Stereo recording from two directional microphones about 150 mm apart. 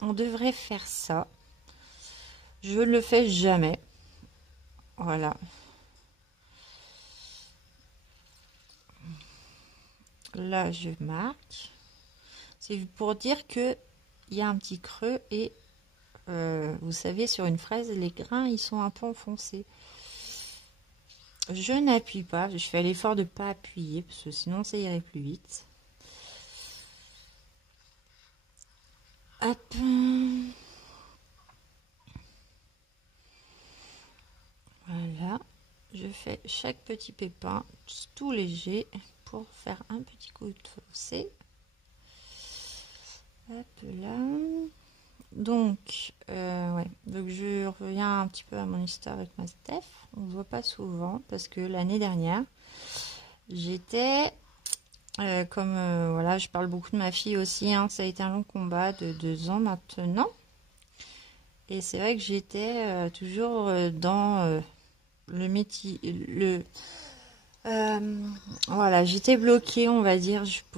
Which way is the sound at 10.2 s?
40° right (ahead or behind).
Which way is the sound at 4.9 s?
40° right (ahead or behind).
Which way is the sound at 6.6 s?
40° right (ahead or behind).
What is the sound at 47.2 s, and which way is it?
Speech, 40° right (ahead or behind).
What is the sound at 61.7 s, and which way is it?
Speech, 45° right (ahead or behind).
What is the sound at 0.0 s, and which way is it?
A woman's voice, 45° right (ahead or behind).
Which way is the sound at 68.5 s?
35° right (ahead or behind).